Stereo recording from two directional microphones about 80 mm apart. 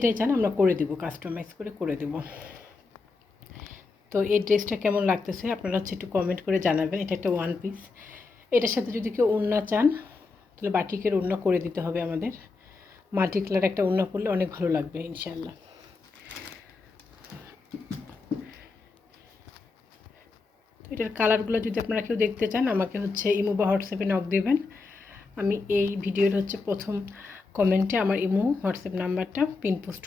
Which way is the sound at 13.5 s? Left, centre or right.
Right.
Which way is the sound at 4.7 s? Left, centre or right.
Centre.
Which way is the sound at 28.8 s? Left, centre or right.
Centre.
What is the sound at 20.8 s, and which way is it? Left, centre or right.
A woman's voice, right.